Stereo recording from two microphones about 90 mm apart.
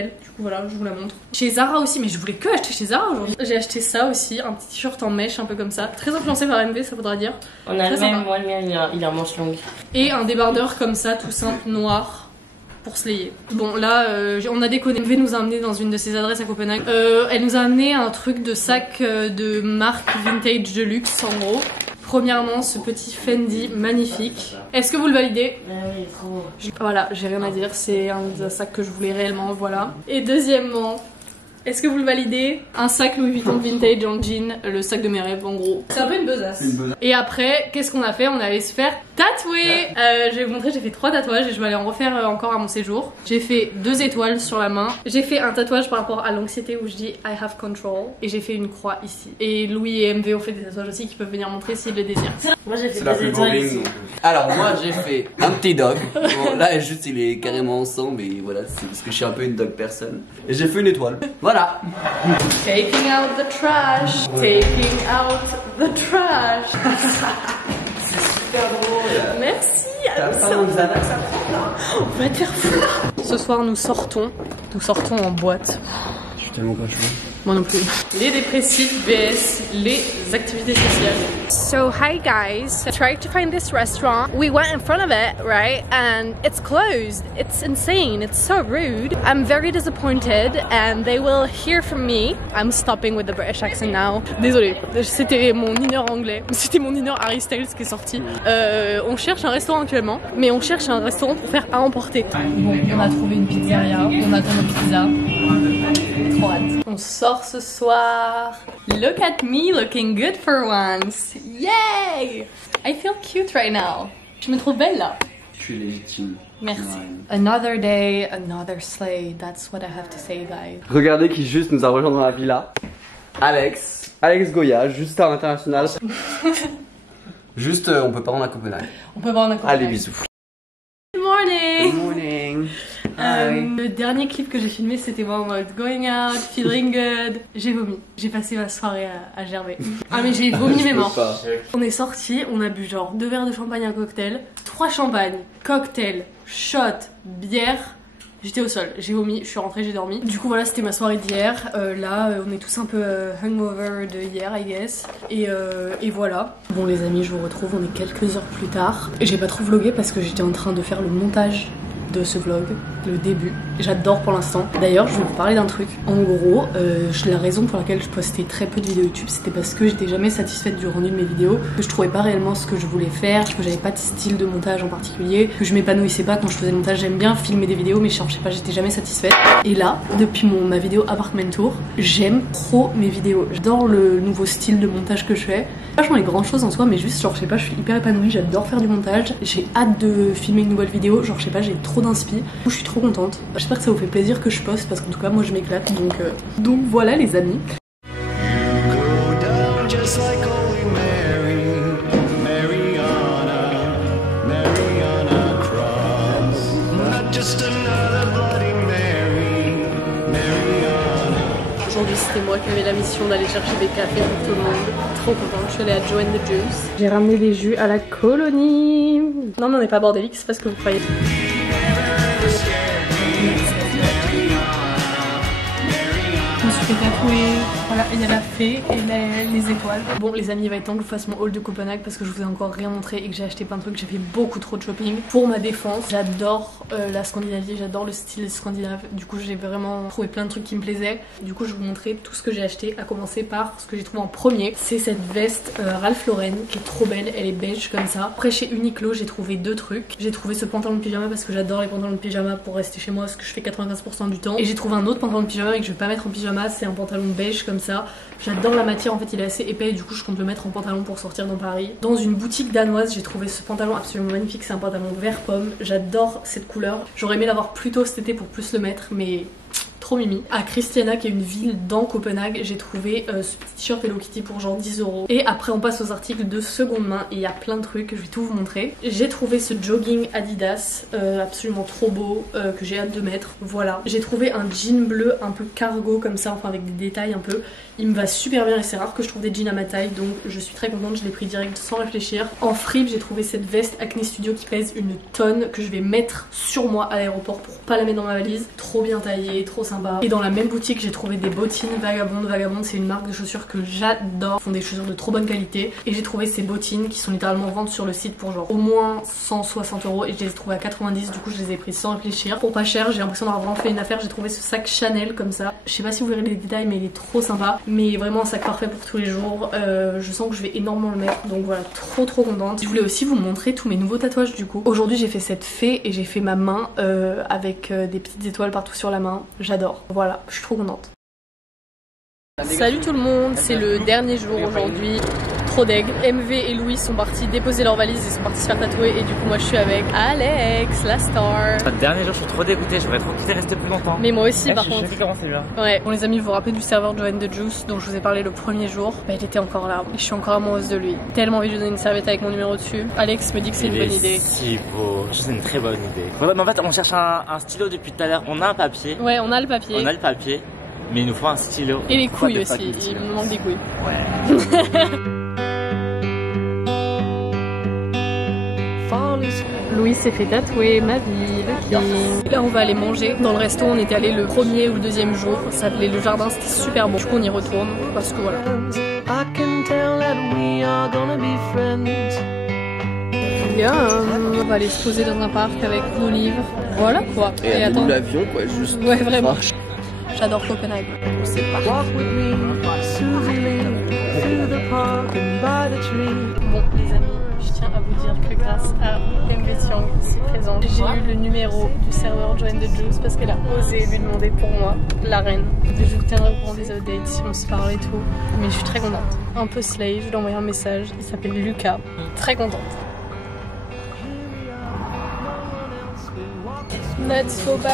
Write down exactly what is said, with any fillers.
Du coup voilà, je vous la montre. Chez Zara aussi, mais je voulais que acheter chez Zara aujourd'hui. J'ai acheté ça aussi, un petit t-shirt en mèche un peu comme ça. Très influencé par M V, ça faudra dire. On a le même, moi le mien il a, il a un manche longue. Et un débardeur comme ça, tout simple, noir. Pour se layer. Bon là euh, on a déconné. M V nous a amené dans une de ses adresses à Copenhague. Euh, elle nous a amené un truc de sac euh, de marque vintage de luxe en gros. Premièrement ce petit Fendi magnifique. Est-ce que vous le validez? Oui, trop. Voilà, j'ai rien à dire, c'est un sac que je voulais réellement, voilà. Et deuxièmement, est-ce que vous le validez? Un sac Louis Vuitton vintage en jean, le sac de mes rêves en gros. C'est un peu une besace. Une besace. Et après, qu'est-ce qu'on a fait? On allait se faire tatouer. euh, Je vais vous montrer, j'ai fait trois tatouages et je vais aller en refaire encore à mon séjour. J'ai fait deux étoiles sur la main. J'ai fait un tatouage par rapport à l'anxiété où je dis I have control. Et j'ai fait une croix ici. Et Louis et M V ont fait des tatouages aussi qui peuvent venir montrer s'ils le désirent. Moi j'ai fait des étoiles ici. Alors moi j'ai fait un petit dog. Bon, là juste il est carrément ensemble et voilà, c'est parce que je suis un peu une dog personne. Et j'ai fait une étoile. Voilà. Taking out the trash. Taking out the trash. C'est super drôle. Merci. On va te faire fou. Ce soir nous sortons. Nous sortons en boîte. Je suis tellement pas chaud. Moi non plus. Les dépressifs vs les activités sociales. So hi guys, I tried to find this restaurant. We went in front of it, right? And it's closed. It's insane. It's so rude. I'm very disappointed and they will hear from me. I'm stopping with the British accent now. Désolée, c'était mon inner anglais. C'était mon inner Harry Styles qui est sorti. Euh, on cherche un restaurant actuellement, mais on cherche un restaurant pour faire à emporter. Bon, on a trouvé une pizzeria. On attend notre pizza. Trop hâte. On sort ce soir. Look at me looking good for once. Yay! I feel cute right now. Je me trouve belle là. Je suis légitime. Merci. Another day, another sleigh. That's what I have to say, guys. Regardez qui juste nous a rejoint dans la villa. Alex. Alex Goya, juste star international. Juste, euh, on peut pas rendre à Copenhague. On peut pas rendre à Copenhague. Allez, bisous. Good morning. Good morning. Euh, le dernier clip que j'ai filmé c'était moi en mode going out, feeling good. J'ai vomi, j'ai passé ma soirée à, à gerber. Ah mais j'ai vomi mes morts. On est sortis, on a bu genre deux verres de champagne, un cocktail, trois champagnes, cocktail, shot, bière. J'étais au sol, j'ai vomi, je suis rentrée, j'ai dormi. Du coup voilà, c'était ma soirée d'hier. Euh, là, on est tous un peu euh, hungover de hier, I guess. Et, euh, et voilà. Bon les amis, je vous retrouve, on est quelques heures plus tard. J'ai pas trop vlogué parce que j'étais en train de faire le montage de ce vlog, le début. J'adore pour l'instant. D'ailleurs, je vais vous parler d'un truc. En gros, euh, la raison pour laquelle je postais très peu de vidéos YouTube, c'était parce que j'étais jamais satisfaite du rendu de mes vidéos, que je trouvais pas réellement ce que je voulais faire, que j'avais pas de style de montage en particulier, que je m'épanouissais pas quand je faisais le montage. J'aime bien filmer des vidéos, mais je sais pas, j'étais jamais satisfaite. Et là, depuis mon, ma vidéo Apartment Tour, j'aime trop mes vidéos. J'adore le nouveau style de montage que je fais. Pas changé grand chose en soi, mais juste genre je sais pas, je suis hyper épanouie, j'adore faire du montage. J'ai hâte de filmer une nouvelle vidéo, genre je sais pas, j'ai trop d'inspi. Je suis trop contente. J'espère que ça vous fait plaisir que je poste parce qu'en tout cas moi je m'éclate, donc, euh... donc voilà les amis. Aujourd'hui c'était moi qui avais la mission d'aller chercher des cafés pour tout le monde. Trop contente, je suis allée à Joe and the Juice. J'ai ramené des jus à la colonie. Non mais on n'est pas bordélique, c'est pas ce que vous croyez. Je me suis fait tatouer, voilà, il y a la fée et les, les étoiles. Bon les amis, il va être temps que je fasse mon haul de Copenhague parce que je vous ai encore rien montré et que j'ai acheté plein de trucs, j'ai fait beaucoup trop de shopping. Pour ma défense, j'adore euh, la Scandinavie, j'adore le style scandinave, du coup j'ai vraiment trouvé plein de trucs qui me plaisaient. Du coup je vais vous montrer tout ce que j'ai acheté, à commencer par ce que j'ai trouvé en premier. C'est cette veste euh, Ralph Lauren qui est trop belle, elle est beige comme ça. Après chez Uniqlo j'ai trouvé deux trucs. J'ai trouvé ce pantalon de pyjama parce que j'adore les pantalons de pyjama pour rester chez moi, ce que je fais quatre-vingt-quinze pour cent du temps. Et j'ai trouvé un autre pantalon de pyjama mais que je vais pas mettre en pyjama, c'est un pantalon beige comme ça. J'adore la matière, en fait il est assez épais et du coup je compte le mettre en pantalon pour sortir dans Paris. Dans une boutique danoise j'ai trouvé ce pantalon absolument magnifique, c'est un pantalon vert pomme, j'adore cette couleur. J'aurais aimé l'avoir plus tôt cet été pour plus le mettre mais trop mimi. À Christiania qui est une ville dans Copenhague, j'ai trouvé euh, ce petit t-shirt Hello Kitty pour genre dix euros. Et après on passe aux articles de seconde main et il y a plein de trucs, je vais tout vous montrer. J'ai trouvé ce jogging Adidas euh, absolument trop beau euh, que j'ai hâte de mettre, voilà. J'ai trouvé un jean bleu un peu cargo comme ça, enfin avec des détails un peu. Il me va super bien et c'est rare que je trouve des jeans à ma taille donc je suis très contente, je l'ai pris direct sans réfléchir. En fripe j'ai trouvé cette veste Acne Studio qui pèse une tonne que je vais mettre sur moi à l'aéroport pour pas la mettre dans ma valise. Trop bien taillée, trop sympa. Et dans la même boutique j'ai trouvé des bottines Vagabond. Vagabond c'est une marque de chaussures que j'adore, ils font des chaussures de trop bonne qualité. Et j'ai trouvé ces bottines qui sont littéralement en vente sur le site pour genre au moins cent soixante euros et je les ai trouvées à quatre-vingt-dix, du coup je les ai prises sans réfléchir. Pour pas cher, j'ai l'impression d'avoir vraiment fait une affaire. J'ai trouvé ce sac Chanel comme ça, je sais pas si vous verrez les détails mais il est trop sympa. Mais vraiment un sac parfait pour tous les jours, euh, je sens que je vais énormément le mettre donc voilà, trop trop contente. Je voulais aussi vous montrer tous mes nouveaux tatouages du coup. Aujourd'hui j'ai fait cette fée et j'ai fait ma main euh, avec euh, des petites étoiles partout sur la main, j'adore, voilà, je suis trop contente. Salut tout le monde, c'est le dernier jour aujourd'hui, trop deg. M V et Louis sont partis déposer leurs valises, ils sont partis se faire tatouer et du coup moi je suis avec Alex, la star. Le dernier jour je suis trop dégoûtée, j'aurais trop quitté rester plus longtemps. Mais moi aussi eh, par contre. Comment c'est là. Ouais. Bon les amis, vous vous rappelez du serveur Joe and the Juice dont je vous ai parlé le premier jour? Bah il était encore là et je suis encore amoureuse de lui. Tellement envie de lui donner une serviette avec mon numéro dessus. Alex me dit que c'est une bonne idée. Si beau, c'est une très bonne idée. Ouais, mais en fait on cherche un, un stylo depuis tout à l'heure, on a un papier. Ouais on a le papier. On a le papier. Mais il nous faut un stylo. Et les couilles aussi, il nous manque des couilles. Ouais. Louis s'est fait tatouer ma vie, le king. Là on va aller manger dans le resto, on était allé le premier ou le deuxième jour, ça s'appelait Le Jardin, c'était super bon. Du coup on y retourne parce que voilà. Yum. On va aller se poser dans un parc avec nos livres, voilà quoi. Et, Et attends l'avion quoi, juste. Ouais vraiment. J'adore Copenhague. C'est parti. Bon les amis, je tiens à vous dire que grâce à M V Tiang ici présente, j'ai eu le numéro du serveur Joe and the Juice parce qu'elle a osé lui demander pour moi, la reine. Je vous tiendrai au courant des updates, on se parle et tout. Mais je suis très contente. Un peu slay, je lui ai envoyé un message, il s'appelle Lucas. Très contente. Let's go back.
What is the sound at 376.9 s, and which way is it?
Speech, 15° left (ahead or behind).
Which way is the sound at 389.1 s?
15° left (ahead or behind).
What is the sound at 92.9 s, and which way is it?
A woman's voice, 10° left (ahead or behind).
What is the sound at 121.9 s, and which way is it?
Speech, 20° right (ahead or behind).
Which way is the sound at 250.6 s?
15° left (ahead or behind).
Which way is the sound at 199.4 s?
Centre (ahead or behind).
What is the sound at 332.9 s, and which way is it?
Speech, 15° left (ahead or behind).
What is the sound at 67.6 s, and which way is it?
Thump, 20° right (ahead or behind).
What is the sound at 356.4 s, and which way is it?
Speech, 40° left (ahead or behind).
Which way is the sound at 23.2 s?
15° left (ahead or behind).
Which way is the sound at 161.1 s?
15° left (ahead or behind).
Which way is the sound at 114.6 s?
15° right (ahead or behind).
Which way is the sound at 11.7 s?
5° left (ahead or behind).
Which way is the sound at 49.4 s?
5° left (ahead or behind).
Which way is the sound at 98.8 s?
Centre (ahead or behind).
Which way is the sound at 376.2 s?
Centre (ahead or behind).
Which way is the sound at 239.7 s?
10° left (ahead or behind).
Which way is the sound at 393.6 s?
15° left (ahead or behind).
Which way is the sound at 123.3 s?
20° left (ahead or behind).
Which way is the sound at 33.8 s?
15° left (ahead or behind).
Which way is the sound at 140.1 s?
15° left (ahead or behind).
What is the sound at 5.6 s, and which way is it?
A woman's voice, 10° left (ahead or behind).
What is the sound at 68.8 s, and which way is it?
Speech, 20° left (ahead or behind).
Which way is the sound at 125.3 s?
5° right (ahead or behind).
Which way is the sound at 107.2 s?
5° left (ahead or behind).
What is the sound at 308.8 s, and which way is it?
Speech, 15° left (ahead or behind).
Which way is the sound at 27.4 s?
15° left (ahead or behind).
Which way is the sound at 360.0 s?
20° left (ahead or behind).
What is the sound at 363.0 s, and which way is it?
Speech, 20° left (ahead or behind).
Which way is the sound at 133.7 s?
15° left (ahead or behind).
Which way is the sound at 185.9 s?
5° left (ahead or behind).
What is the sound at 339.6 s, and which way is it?
Speech, 5° left (ahead or behind).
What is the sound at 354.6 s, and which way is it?
Speech, 20° left (ahead or behind).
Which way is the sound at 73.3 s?
5° left (ahead or behind).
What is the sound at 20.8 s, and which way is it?
Speech, 5° left (ahead or behind).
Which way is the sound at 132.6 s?
15° left (ahead or behind).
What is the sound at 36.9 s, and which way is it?
A woman's voice, 10° left (ahead or behind).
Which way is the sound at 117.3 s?
15° left (ahead or behind).